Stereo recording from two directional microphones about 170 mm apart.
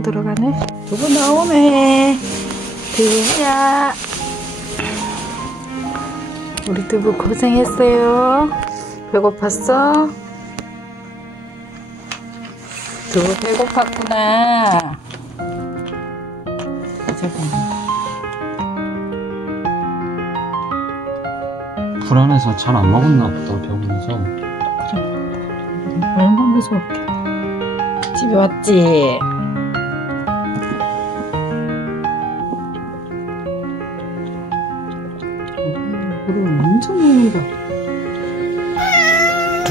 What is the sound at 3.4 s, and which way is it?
Speech, 5° left (ahead or behind).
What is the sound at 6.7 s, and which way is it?
A woman's voice, 10° left (ahead or behind).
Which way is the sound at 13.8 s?
30° left (ahead or behind).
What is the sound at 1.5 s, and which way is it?
Speech, centre (ahead or behind).